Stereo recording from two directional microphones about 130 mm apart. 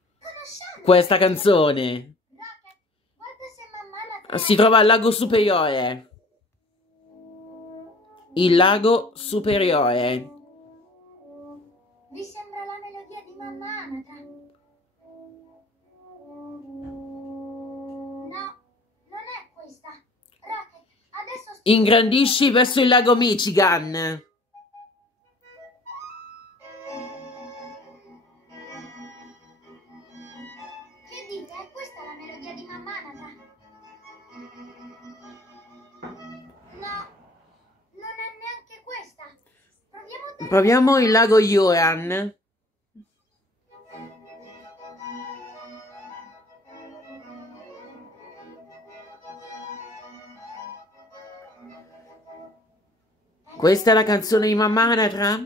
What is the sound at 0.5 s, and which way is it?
Speech, 45° left (ahead or behind).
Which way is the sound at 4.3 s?
45° left (ahead or behind).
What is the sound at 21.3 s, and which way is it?
Speech, 45° left (ahead or behind).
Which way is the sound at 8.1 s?
40° left (ahead or behind).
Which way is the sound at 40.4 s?
25° left (ahead or behind).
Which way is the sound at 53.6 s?
30° left (ahead or behind).